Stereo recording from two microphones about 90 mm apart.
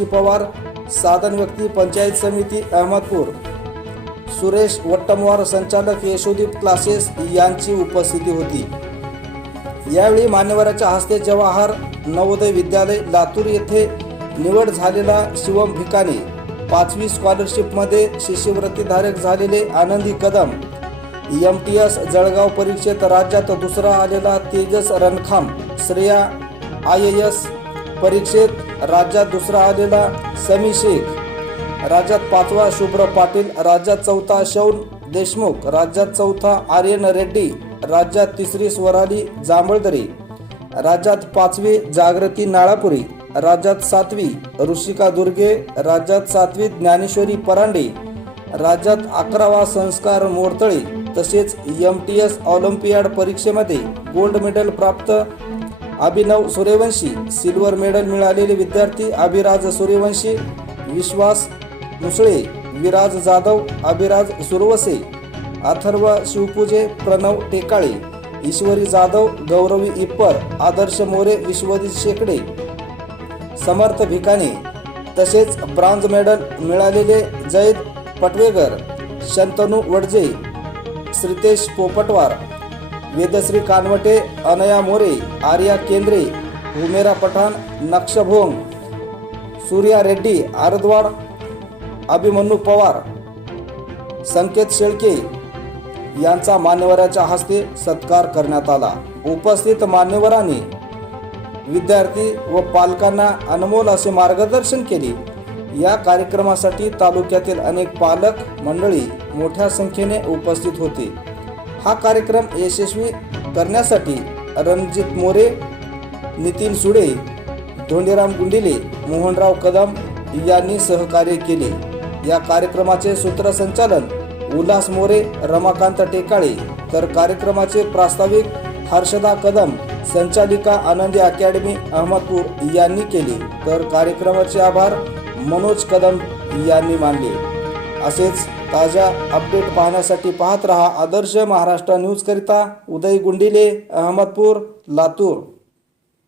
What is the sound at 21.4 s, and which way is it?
Speech, 65° right (ahead or behind).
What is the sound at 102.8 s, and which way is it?
Speech, 70° right (ahead or behind).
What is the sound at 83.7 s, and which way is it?
Speech, 60° right (ahead or behind).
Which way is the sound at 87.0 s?
90° right.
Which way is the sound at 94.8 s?
55° right (ahead or behind).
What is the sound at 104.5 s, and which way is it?
Speech, 60° right (ahead or behind).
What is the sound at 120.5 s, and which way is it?
Speech, 65° right (ahead or behind).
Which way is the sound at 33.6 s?
85° right.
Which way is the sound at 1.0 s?
65° right (ahead or behind).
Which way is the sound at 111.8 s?
65° right (ahead or behind).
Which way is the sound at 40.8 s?
55° right (ahead or behind).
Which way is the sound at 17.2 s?
65° right (ahead or behind).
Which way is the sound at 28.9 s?
65° right (ahead or behind).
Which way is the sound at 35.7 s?
75° right (ahead or behind).